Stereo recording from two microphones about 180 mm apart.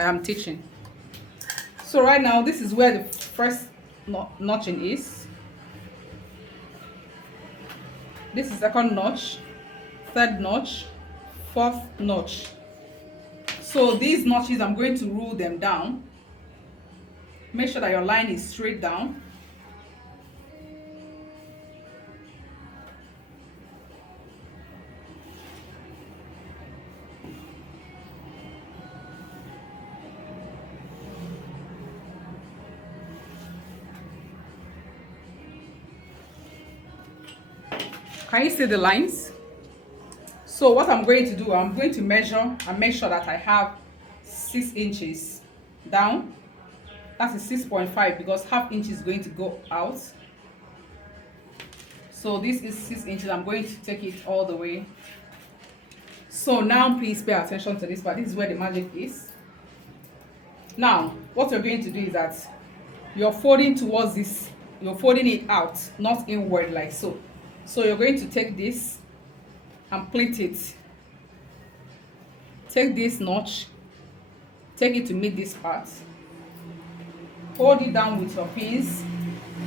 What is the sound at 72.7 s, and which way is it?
Speech, 30° left (ahead or behind).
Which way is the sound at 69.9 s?
35° left (ahead or behind).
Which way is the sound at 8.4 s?
30° left (ahead or behind).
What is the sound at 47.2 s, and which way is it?
Speech, 35° left (ahead or behind).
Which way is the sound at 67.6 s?
35° left (ahead or behind).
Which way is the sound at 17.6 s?
35° left (ahead or behind).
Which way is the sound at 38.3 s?
15° left (ahead or behind).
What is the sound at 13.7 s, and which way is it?
A man's voice, 40° left (ahead or behind).